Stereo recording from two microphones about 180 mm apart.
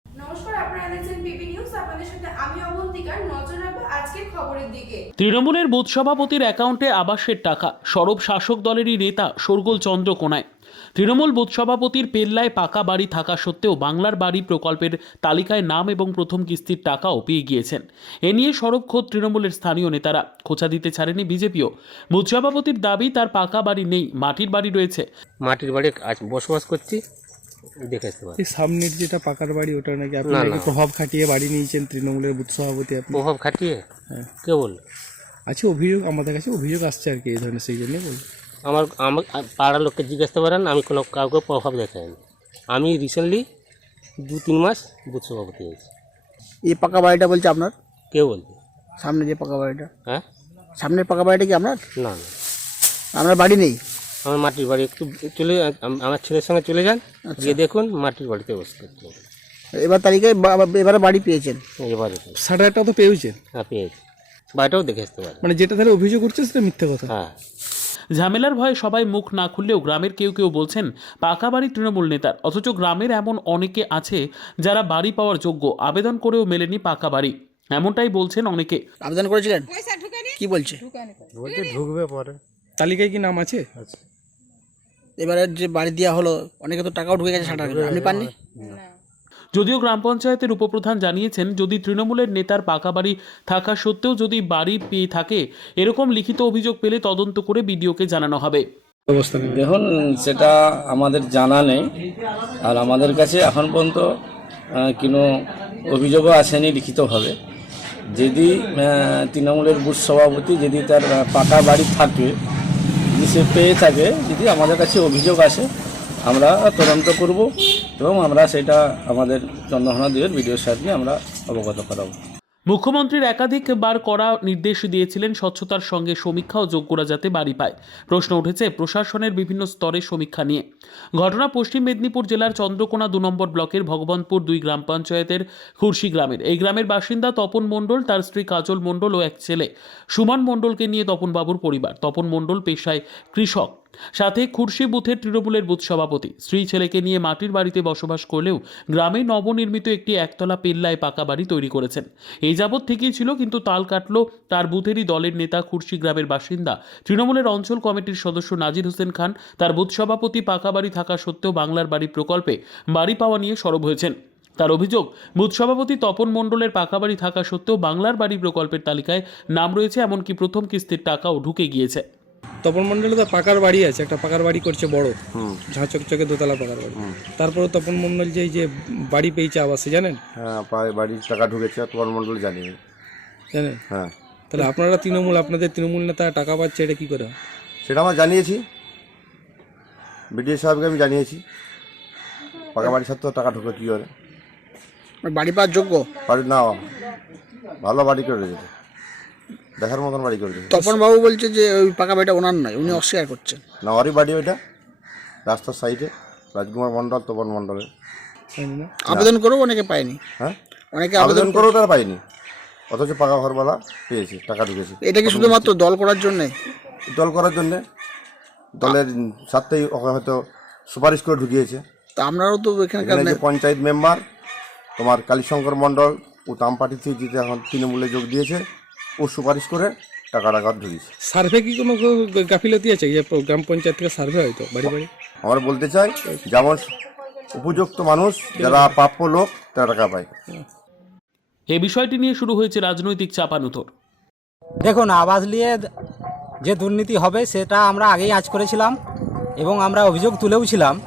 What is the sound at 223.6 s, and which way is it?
Speech, 20° left (ahead or behind).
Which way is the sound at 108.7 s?
10° left (ahead or behind).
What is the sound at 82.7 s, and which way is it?
Speech, 40° right (ahead or behind).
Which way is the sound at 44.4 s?
5° left (ahead or behind).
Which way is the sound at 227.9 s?
20° left (ahead or behind).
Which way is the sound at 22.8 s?
25° left (ahead or behind).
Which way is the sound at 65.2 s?
50° right (ahead or behind).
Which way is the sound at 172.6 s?
35° right (ahead or behind).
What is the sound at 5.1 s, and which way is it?
Speech, 30° left (ahead or behind).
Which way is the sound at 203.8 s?
20° left (ahead or behind).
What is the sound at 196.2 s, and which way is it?
Speech, 20° left (ahead or behind).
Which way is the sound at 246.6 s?
5° left (ahead or behind).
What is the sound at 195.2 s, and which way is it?
A man's voice, 5° left (ahead or behind).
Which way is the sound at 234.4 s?
45° right (ahead or behind).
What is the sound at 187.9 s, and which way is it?
Speech, 20° left (ahead or behind).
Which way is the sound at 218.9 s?
25° left (ahead or behind).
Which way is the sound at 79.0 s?
Centre (ahead or behind).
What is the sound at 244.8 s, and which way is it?
Speech, 10° left (ahead or behind).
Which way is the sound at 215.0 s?
5° left (ahead or behind).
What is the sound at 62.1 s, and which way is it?
Speech, 45° right (ahead or behind).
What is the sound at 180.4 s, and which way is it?
Speech, 20° left (ahead or behind).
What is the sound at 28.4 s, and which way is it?
Speech, 55° right (ahead or behind).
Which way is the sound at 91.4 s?
25° left (ahead or behind).